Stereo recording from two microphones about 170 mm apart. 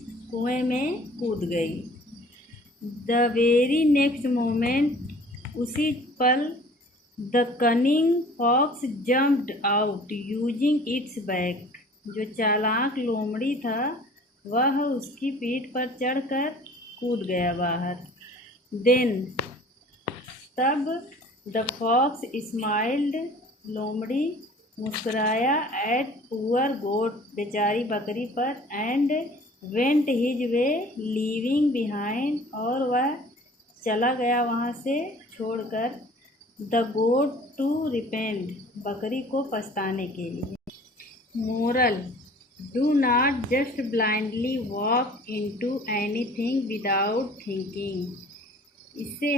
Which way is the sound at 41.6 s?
60° left (ahead or behind).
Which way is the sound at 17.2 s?
55° left (ahead or behind).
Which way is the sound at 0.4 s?
50° left (ahead or behind).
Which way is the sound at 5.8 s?
55° left (ahead or behind).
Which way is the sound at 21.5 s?
55° left (ahead or behind).